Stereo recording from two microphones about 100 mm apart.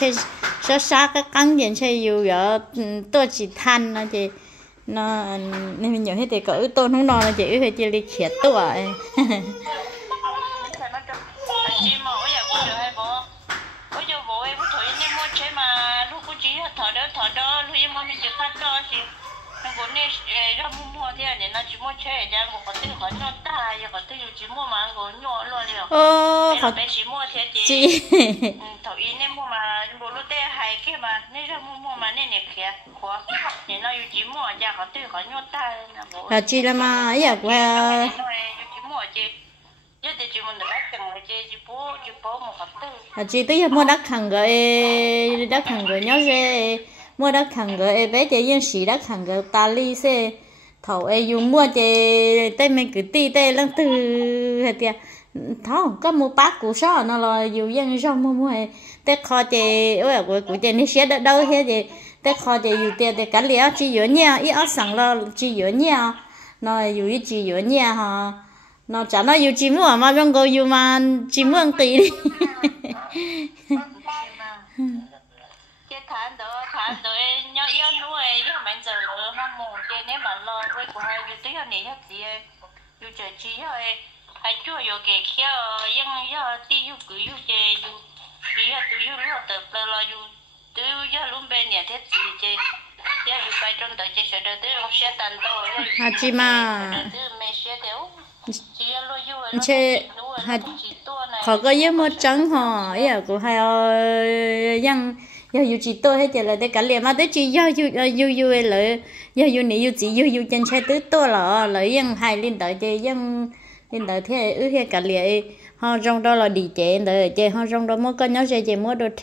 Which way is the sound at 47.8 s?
30° right (ahead or behind).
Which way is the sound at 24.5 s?
10° right (ahead or behind).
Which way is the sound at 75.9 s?
10° right (ahead or behind).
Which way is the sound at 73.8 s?
20° right (ahead or behind).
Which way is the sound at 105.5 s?
35° right (ahead or behind).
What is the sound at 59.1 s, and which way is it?
A woman's voice, 20° right (ahead or behind).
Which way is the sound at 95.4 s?
15° right (ahead or behind).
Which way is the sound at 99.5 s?
5° right (ahead or behind).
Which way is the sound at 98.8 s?
25° right (ahead or behind).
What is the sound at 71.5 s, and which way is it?
A woman's voice, 10° right (ahead or behind).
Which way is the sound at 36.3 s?
20° right (ahead or behind).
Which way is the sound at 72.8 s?
10° right (ahead or behind).